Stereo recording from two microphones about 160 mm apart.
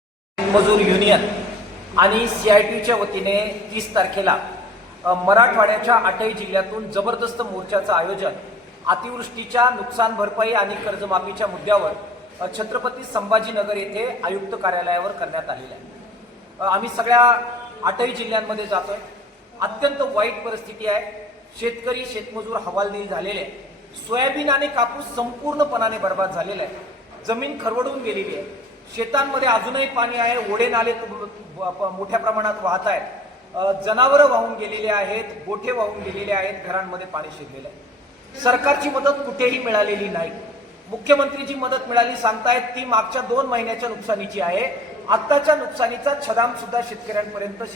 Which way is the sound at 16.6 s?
25° right (ahead or behind).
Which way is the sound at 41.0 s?
30° right (ahead or behind).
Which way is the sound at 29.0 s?
25° right (ahead or behind).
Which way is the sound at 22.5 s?
25° right (ahead or behind).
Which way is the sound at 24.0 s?
25° right (ahead or behind).